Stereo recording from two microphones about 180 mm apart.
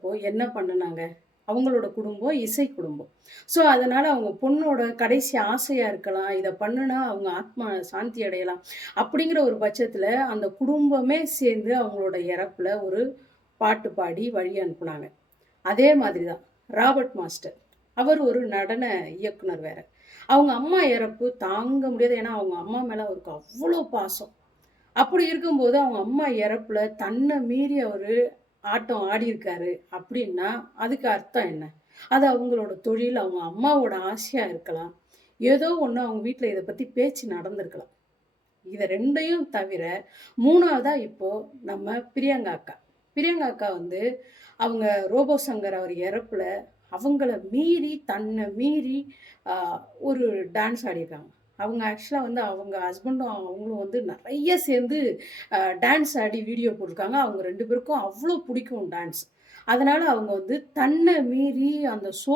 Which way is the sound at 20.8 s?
20° right (ahead or behind).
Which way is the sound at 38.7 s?
15° right (ahead or behind).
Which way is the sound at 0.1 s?
20° right (ahead or behind).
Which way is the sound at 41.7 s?
20° right (ahead or behind).